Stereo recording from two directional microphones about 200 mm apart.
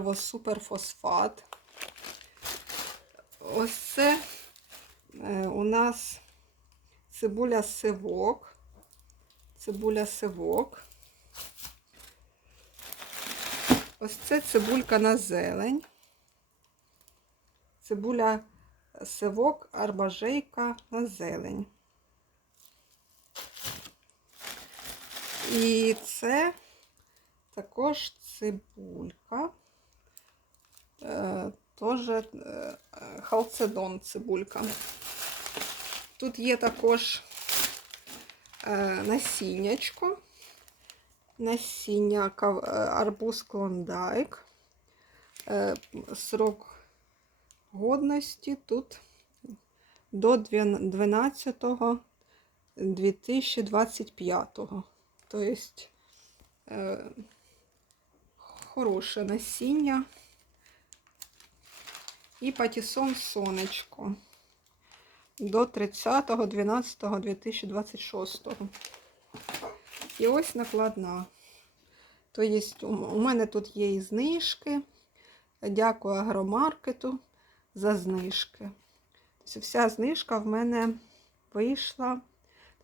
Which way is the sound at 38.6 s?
55° right (ahead or behind).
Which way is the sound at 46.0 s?
40° right (ahead or behind).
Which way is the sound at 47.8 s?
50° right (ahead or behind).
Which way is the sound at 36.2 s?
50° right (ahead or behind).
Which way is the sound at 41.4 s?
30° right (ahead or behind).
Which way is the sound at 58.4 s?
55° right (ahead or behind).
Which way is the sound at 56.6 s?
45° right (ahead or behind).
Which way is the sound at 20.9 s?
30° right (ahead or behind).